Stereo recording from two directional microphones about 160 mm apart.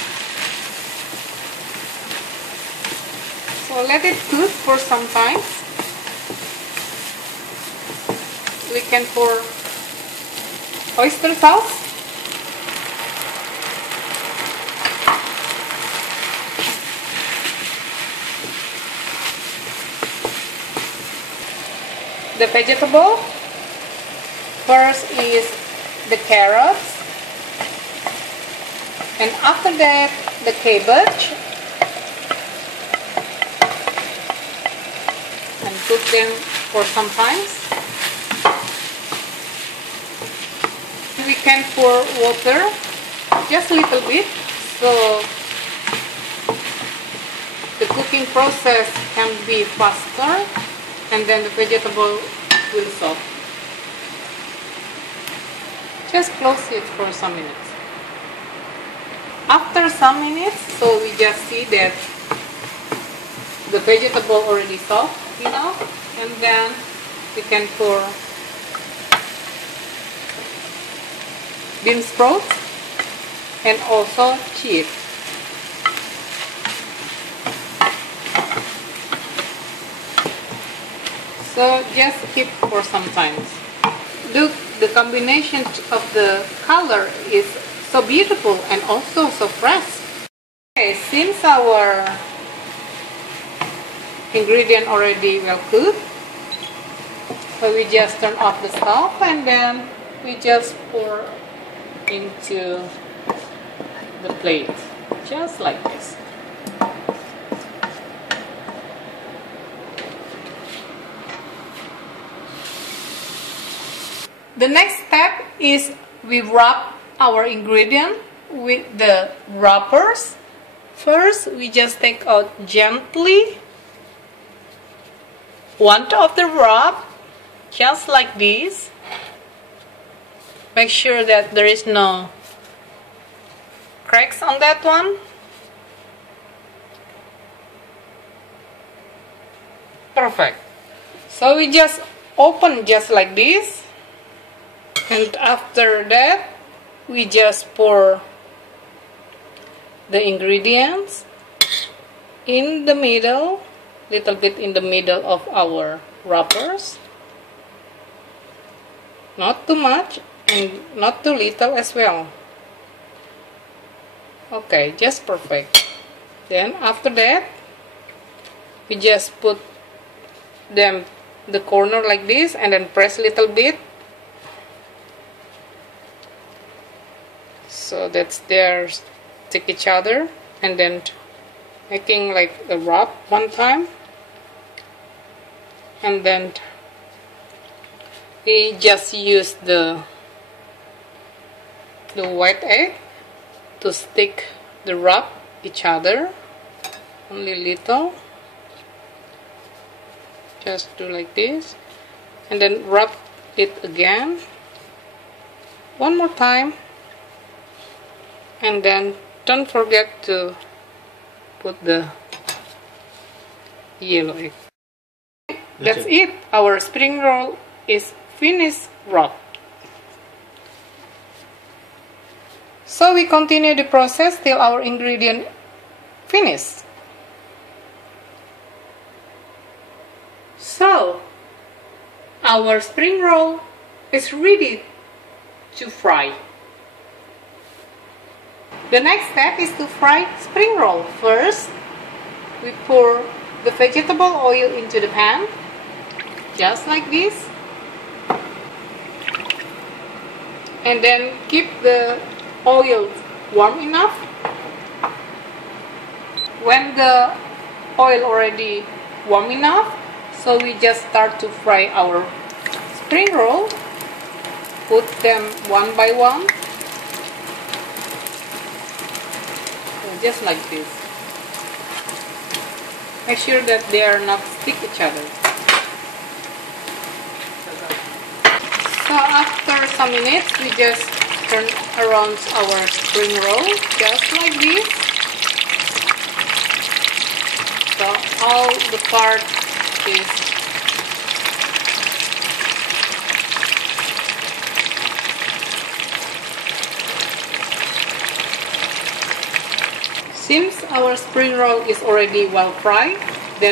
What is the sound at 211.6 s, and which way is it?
A woman's voice, 10° left (ahead or behind).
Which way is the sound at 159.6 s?
45° left (ahead or behind).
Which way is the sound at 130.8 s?
35° left (ahead or behind).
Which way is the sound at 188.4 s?
30° left (ahead or behind).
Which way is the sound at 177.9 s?
25° left (ahead or behind).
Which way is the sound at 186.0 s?
25° left (ahead or behind).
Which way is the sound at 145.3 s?
45° left (ahead or behind).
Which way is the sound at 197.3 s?
25° left (ahead or behind).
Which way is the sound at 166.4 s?
40° left (ahead or behind).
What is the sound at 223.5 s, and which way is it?
A woman's voice, 15° left (ahead or behind).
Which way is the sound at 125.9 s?
40° left (ahead or behind).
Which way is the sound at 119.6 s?
50° left (ahead or behind).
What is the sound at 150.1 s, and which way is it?
A woman's voice, 40° left (ahead or behind).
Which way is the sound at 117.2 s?
65° left (ahead or behind).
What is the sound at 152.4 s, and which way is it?
Speech, 40° left (ahead or behind).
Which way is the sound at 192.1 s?
25° left (ahead or behind).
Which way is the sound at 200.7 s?
30° left (ahead or behind).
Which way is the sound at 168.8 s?
40° left (ahead or behind).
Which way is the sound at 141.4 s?
35° left (ahead or behind).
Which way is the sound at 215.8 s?
10° left (ahead or behind).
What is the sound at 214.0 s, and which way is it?
Speech, 20° left (ahead or behind).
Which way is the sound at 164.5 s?
40° left (ahead or behind).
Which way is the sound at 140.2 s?
25° left (ahead or behind).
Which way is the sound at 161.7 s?
45° left (ahead or behind).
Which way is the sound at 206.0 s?
35° left (ahead or behind).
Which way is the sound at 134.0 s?
30° left (ahead or behind).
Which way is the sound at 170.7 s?
25° left (ahead or behind).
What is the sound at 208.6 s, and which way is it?
A woman's voice, 30° left (ahead or behind).